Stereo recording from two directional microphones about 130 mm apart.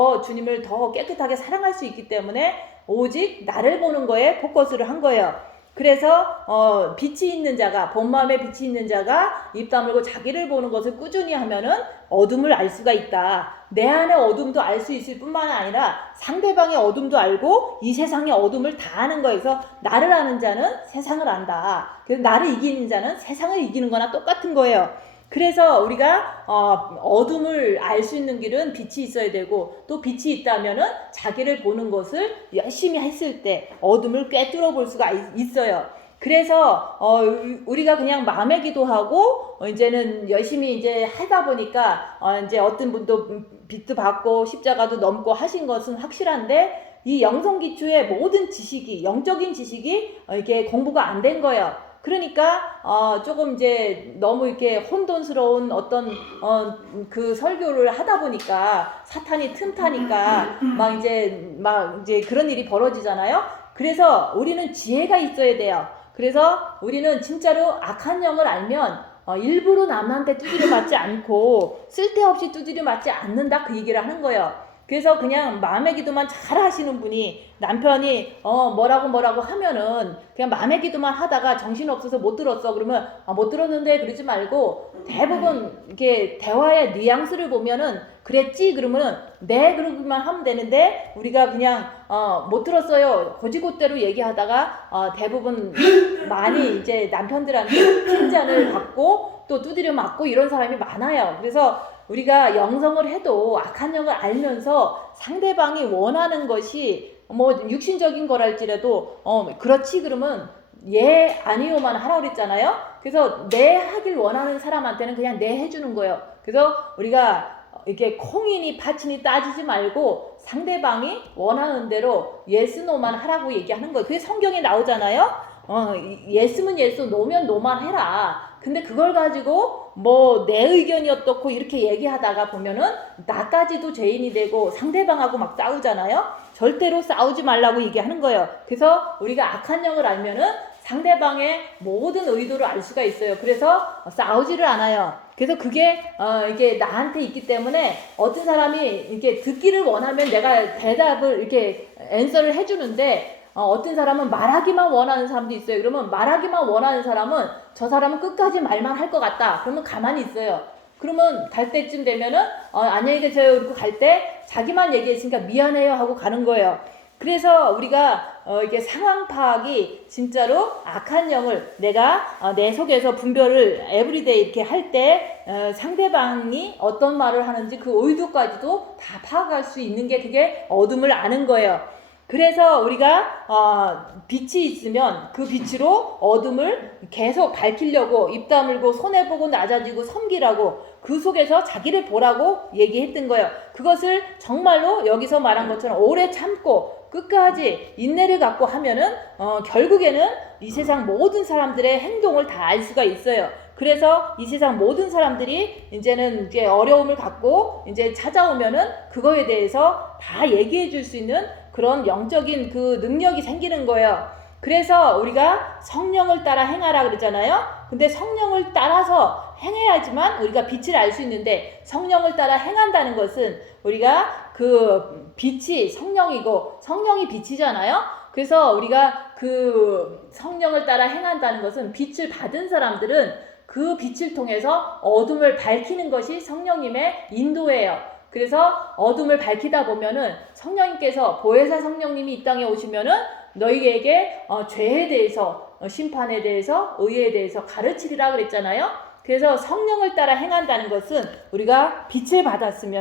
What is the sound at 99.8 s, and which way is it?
A woman's voice, 40° left (ahead or behind).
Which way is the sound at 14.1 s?
20° left (ahead or behind).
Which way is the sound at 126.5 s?
45° left (ahead or behind).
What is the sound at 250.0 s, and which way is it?
A woman's voice, 30° left (ahead or behind).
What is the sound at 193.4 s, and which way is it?
A woman's voice, 40° left (ahead or behind).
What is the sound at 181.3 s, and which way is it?
A woman's voice, 35° left (ahead or behind).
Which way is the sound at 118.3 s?
45° left (ahead or behind).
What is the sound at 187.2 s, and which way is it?
A woman's voice, 40° left (ahead or behind).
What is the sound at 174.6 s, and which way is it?
A woman's voice, 45° left (ahead or behind).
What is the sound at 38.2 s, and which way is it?
Speech, 35° left (ahead or behind).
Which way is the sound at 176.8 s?
15° left (ahead or behind).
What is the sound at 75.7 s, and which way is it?
A woman's voice, 25° left (ahead or behind).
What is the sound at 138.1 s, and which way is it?
A woman's voice, 30° left (ahead or behind).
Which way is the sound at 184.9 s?
35° left (ahead or behind).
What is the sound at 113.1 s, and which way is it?
A woman's voice, 25° left (ahead or behind).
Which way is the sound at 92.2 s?
45° left (ahead or behind).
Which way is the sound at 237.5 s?
45° left (ahead or behind).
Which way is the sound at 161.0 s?
45° left (ahead or behind).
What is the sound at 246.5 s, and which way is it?
A woman's voice, 50° left (ahead or behind).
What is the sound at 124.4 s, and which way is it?
A woman's voice, 40° left (ahead or behind).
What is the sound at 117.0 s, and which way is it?
A woman's voice, 45° left (ahead or behind).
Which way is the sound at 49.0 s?
45° left (ahead or behind).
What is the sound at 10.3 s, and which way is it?
A woman's voice, 40° left (ahead or behind).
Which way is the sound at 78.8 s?
45° left (ahead or behind).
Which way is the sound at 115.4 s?
35° left (ahead or behind).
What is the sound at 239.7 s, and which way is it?
A woman's voice, 35° left (ahead or behind).